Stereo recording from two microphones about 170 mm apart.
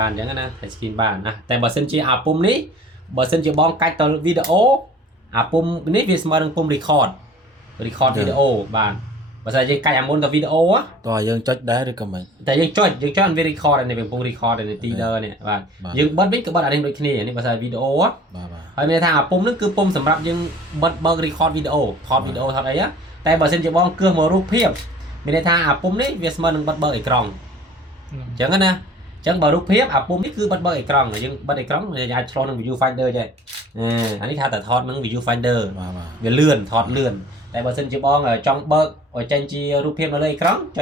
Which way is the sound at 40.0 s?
25° right (ahead or behind).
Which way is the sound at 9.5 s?
25° right (ahead or behind).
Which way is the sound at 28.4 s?
25° right (ahead or behind).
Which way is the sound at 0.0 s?
25° right (ahead or behind).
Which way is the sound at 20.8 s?
25° right (ahead or behind).